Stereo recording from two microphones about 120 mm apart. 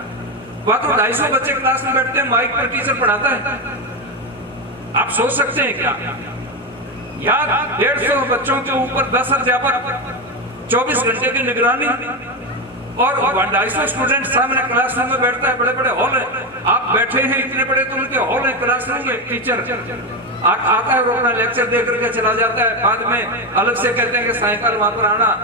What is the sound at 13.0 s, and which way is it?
A man's voice, 15° right (ahead or behind).